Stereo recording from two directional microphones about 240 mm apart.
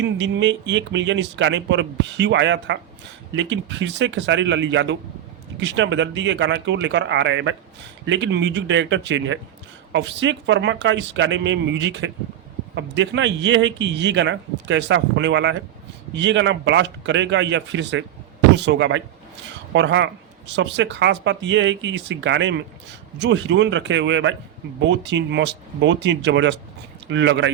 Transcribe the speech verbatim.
तीन दिन में एक मिलियन इस गाने पर व्यू आया था, लेकिन फिर से खेसारी लाल यादव कृष्णा बेदर्दी के गाना को लेकर आ रहे हैं भाई, लेकिन म्यूजिक डायरेक्टर चेंज है। अभिषेक वर्मा का इस गाने में म्यूजिक है। अब देखना ये है कि ये गाना कैसा होने वाला है, ये गाना ब्लास्ट करेगा या फिर से खुश होगा भाई। और हाँ, सबसे ख़ास बात यह है कि इस गाने में जो हीरोइन रखे हुए हैं भाई बहुत ही मस्त, बहुत ही ज़बरदस्त लग रही है।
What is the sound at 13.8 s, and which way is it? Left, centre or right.
Speech, right.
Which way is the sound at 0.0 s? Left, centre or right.
Right.